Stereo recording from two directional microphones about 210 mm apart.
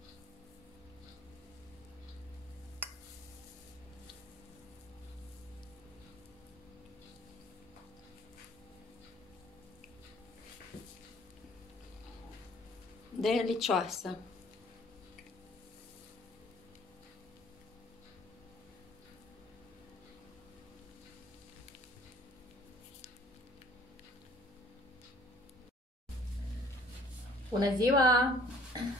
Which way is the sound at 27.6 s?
15° right (ahead or behind).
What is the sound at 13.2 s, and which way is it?
A woman's voice, centre (ahead or behind).